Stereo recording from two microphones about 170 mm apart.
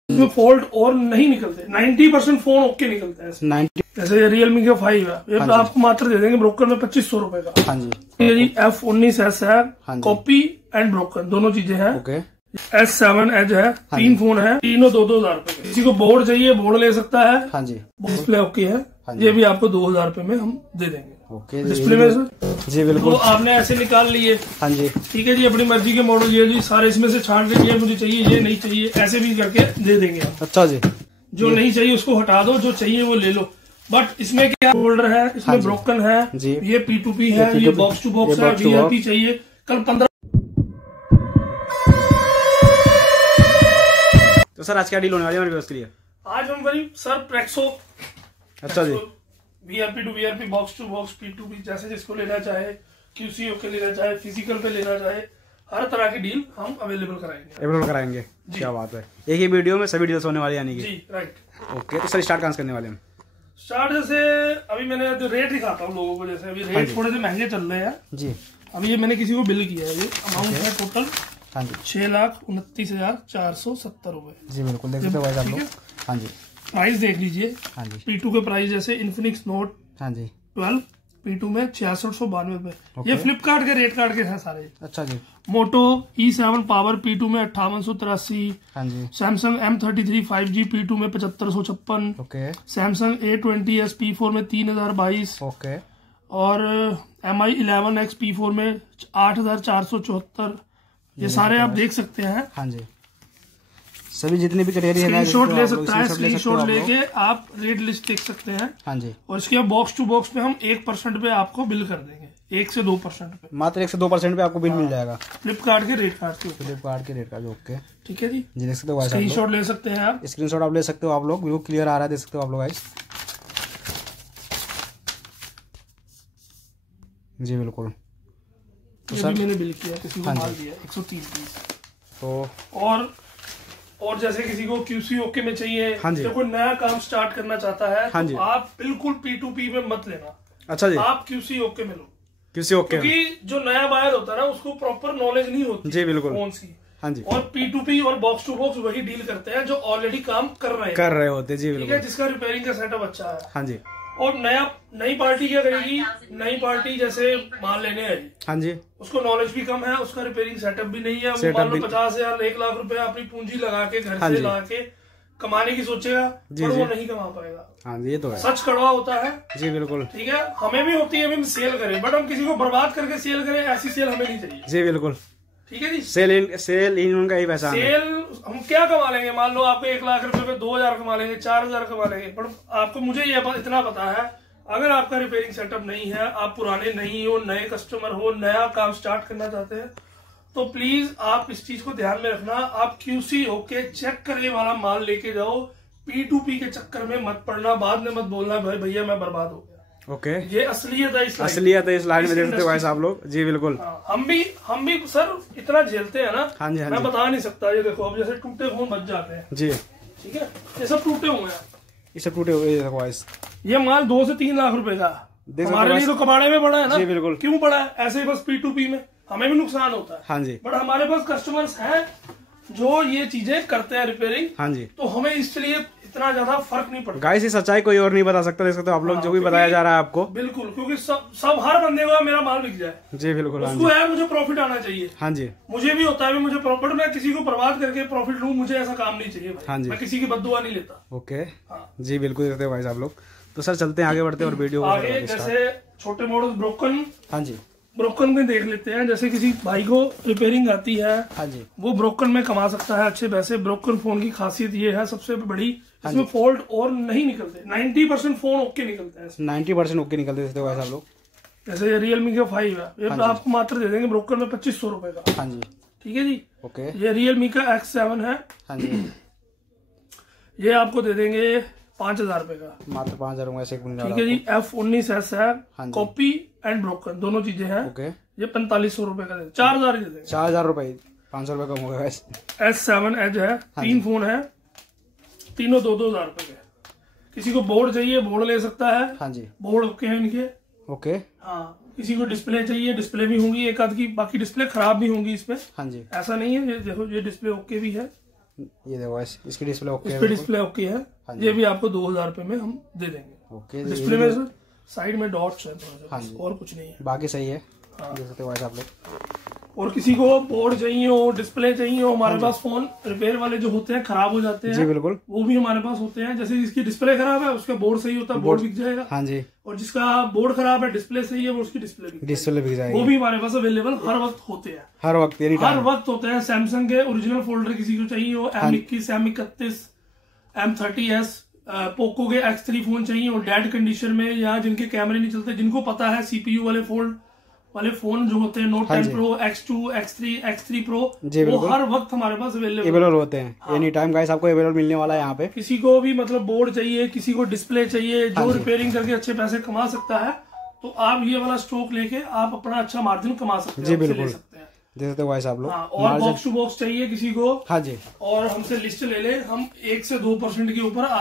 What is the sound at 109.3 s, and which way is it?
Speech, 25° left (ahead or behind).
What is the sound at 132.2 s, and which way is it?
Speech, centre (ahead or behind).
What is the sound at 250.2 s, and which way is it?
Speech, 40° right (ahead or behind).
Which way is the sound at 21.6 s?
20° right (ahead or behind).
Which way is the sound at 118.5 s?
Centre (ahead or behind).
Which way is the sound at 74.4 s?
15° right (ahead or behind).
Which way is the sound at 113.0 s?
20° left (ahead or behind).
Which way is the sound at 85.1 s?
15° left (ahead or behind).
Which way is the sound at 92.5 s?
30° left (ahead or behind).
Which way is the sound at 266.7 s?
Centre (ahead or behind).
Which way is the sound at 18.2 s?
20° right (ahead or behind).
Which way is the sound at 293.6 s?
Centre (ahead or behind).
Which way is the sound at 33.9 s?
45° left (ahead or behind).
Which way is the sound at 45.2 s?
Centre (ahead or behind).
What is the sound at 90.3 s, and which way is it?
Speech, 30° left (ahead or behind).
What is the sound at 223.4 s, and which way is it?
Speech, centre (ahead or behind).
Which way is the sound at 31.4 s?
40° left (ahead or behind).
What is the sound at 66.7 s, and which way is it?
Speech, centre (ahead or behind).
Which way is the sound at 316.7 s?
Centre (ahead or behind).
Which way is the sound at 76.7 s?
45° left (ahead or behind).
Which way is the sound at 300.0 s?
25° right (ahead or behind).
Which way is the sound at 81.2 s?
25° left (ahead or behind).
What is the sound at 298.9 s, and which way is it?
Speech, centre (ahead or behind).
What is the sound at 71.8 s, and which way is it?
Speech, 60° left (ahead or behind).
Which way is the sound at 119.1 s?
30° left (ahead or behind).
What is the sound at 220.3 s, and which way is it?
Speech, centre (ahead or behind).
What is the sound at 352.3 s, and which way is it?
Speech, centre (ahead or behind).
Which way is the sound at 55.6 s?
Centre (ahead or behind).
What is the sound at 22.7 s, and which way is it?
A man's voice, centre (ahead or behind).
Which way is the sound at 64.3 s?
Centre (ahead or behind).